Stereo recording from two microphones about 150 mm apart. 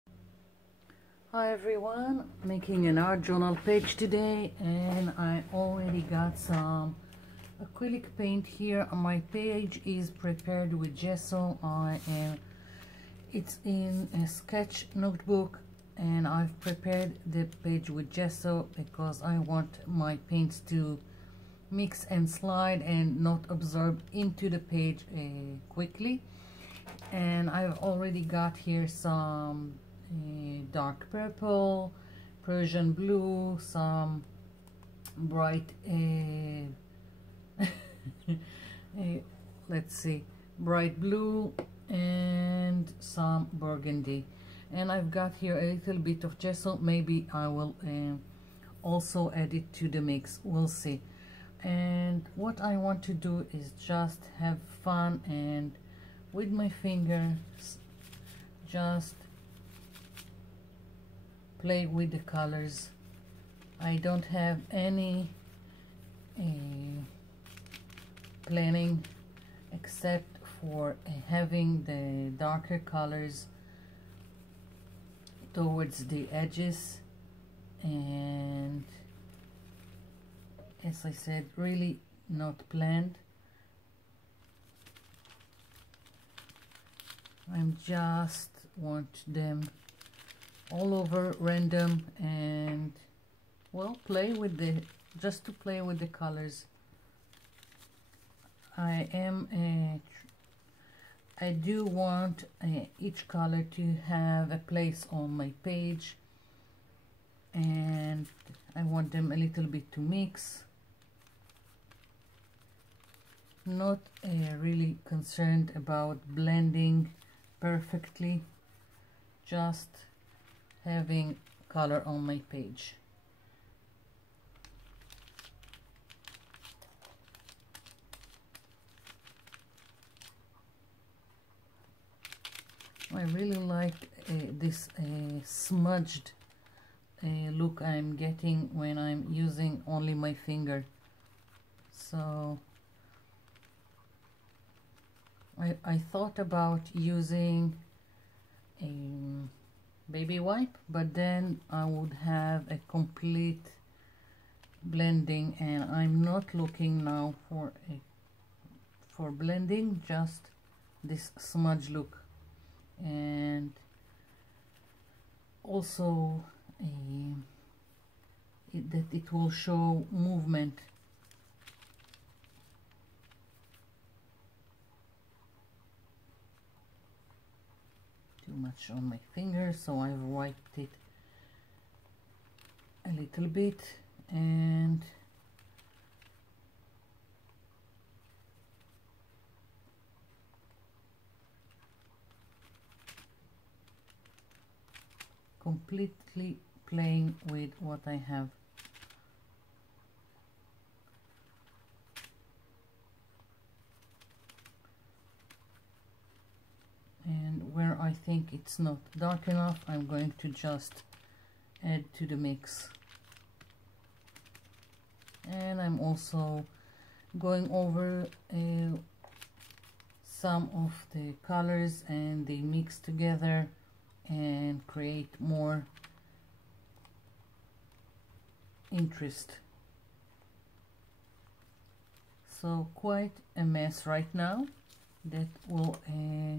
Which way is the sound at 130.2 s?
5° right (ahead or behind).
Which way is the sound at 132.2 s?
Centre (ahead or behind).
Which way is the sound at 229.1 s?
25° left (ahead or behind).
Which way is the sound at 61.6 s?
30° left (ahead or behind).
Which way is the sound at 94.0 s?
20° left (ahead or behind).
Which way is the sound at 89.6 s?
5° right (ahead or behind).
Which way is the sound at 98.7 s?
20° left (ahead or behind).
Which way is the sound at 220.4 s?
30° left (ahead or behind).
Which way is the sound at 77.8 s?
30° left (ahead or behind).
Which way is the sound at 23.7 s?
25° left (ahead or behind).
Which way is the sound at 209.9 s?
25° left (ahead or behind).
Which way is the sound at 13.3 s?
25° left (ahead or behind).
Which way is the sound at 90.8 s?
25° left (ahead or behind).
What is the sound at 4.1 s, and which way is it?
Speech, 35° left (ahead or behind).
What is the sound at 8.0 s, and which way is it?
Speech, 20° left (ahead or behind).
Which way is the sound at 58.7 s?
30° left (ahead or behind).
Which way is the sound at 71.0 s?
30° left (ahead or behind).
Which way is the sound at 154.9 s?
25° left (ahead or behind).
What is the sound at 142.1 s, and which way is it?
Speech, 25° left (ahead or behind).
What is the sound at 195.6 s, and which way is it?
Speech, 30° left (ahead or behind).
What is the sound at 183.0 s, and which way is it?
Speech, 25° left (ahead or behind).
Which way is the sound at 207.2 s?
30° left (ahead or behind).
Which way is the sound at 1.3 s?
20° left (ahead or behind).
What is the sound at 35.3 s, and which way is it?
Speech, 30° left (ahead or behind).